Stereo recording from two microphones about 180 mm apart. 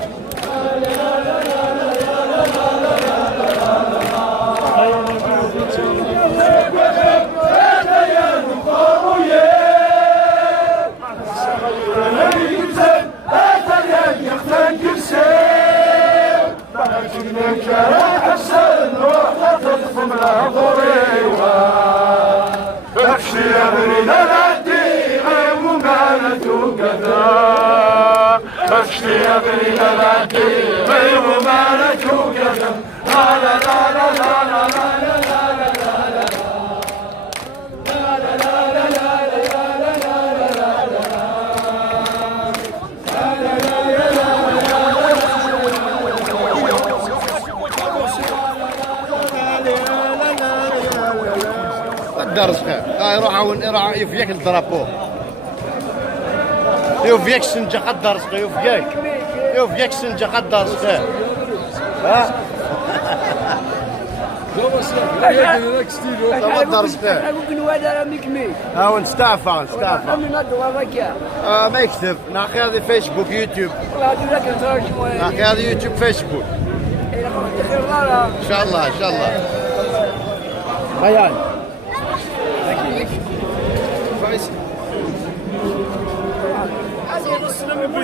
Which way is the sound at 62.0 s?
10° left (ahead or behind).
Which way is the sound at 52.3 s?
10° right (ahead or behind).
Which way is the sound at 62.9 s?
15° left (ahead or behind).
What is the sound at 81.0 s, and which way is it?
A man's voice, 55° right (ahead or behind).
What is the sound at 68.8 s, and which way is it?
A man's voice, 10° left (ahead or behind).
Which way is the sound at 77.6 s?
10° left (ahead or behind).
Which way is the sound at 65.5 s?
55° left (ahead or behind).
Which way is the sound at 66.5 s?
15° left (ahead or behind).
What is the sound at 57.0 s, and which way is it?
A man's voice, centre (ahead or behind).